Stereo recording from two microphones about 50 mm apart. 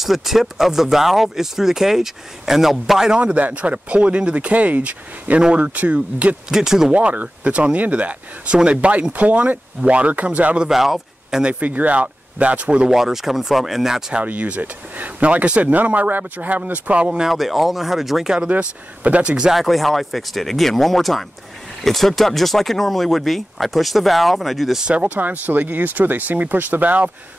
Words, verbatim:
the tip of the valve is through the cage, and they'll bite onto that and try to pull it into the cage in order to get get to the water that's on the end of that. So when they bite and pull on it, water comes out of the valve, and they figure out that's where the water is coming from, and that's how to use it. Now, like I said, none of my rabbits are having this problem now. They all know how to drink out of this, but that's exactly how I fixed it. Again, one more time. It's hooked up just like it normally would be. I push the valve, and I do this several times so they get used to it. They see me push the valve.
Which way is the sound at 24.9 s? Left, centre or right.
Right.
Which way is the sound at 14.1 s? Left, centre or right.
Right.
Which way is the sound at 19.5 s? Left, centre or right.
Centre.